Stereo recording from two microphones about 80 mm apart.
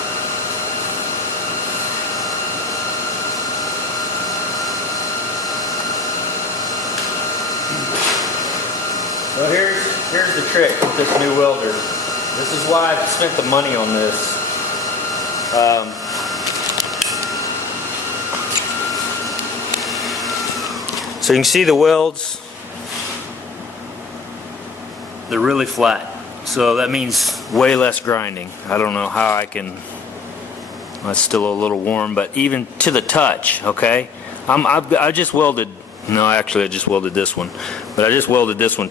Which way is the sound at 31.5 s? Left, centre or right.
Centre.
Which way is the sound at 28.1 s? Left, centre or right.
Left.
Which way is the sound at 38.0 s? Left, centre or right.
Left.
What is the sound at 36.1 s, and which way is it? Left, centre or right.
Speech, left.